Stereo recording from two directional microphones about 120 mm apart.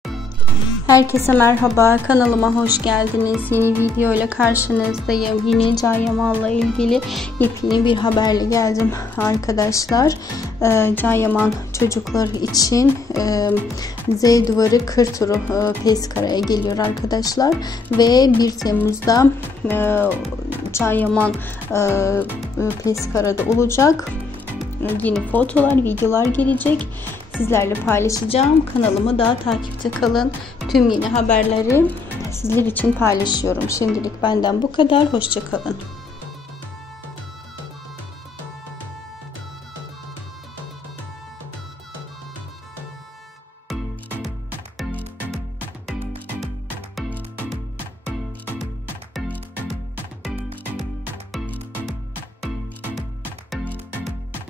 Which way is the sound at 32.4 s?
15° left (ahead or behind).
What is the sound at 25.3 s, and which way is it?
Speech, 15° left (ahead or behind).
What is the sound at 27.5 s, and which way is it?
Music, 20° left (ahead or behind).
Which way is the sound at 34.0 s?
35° left (ahead or behind).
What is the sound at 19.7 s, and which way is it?
Music, 20° left (ahead or behind).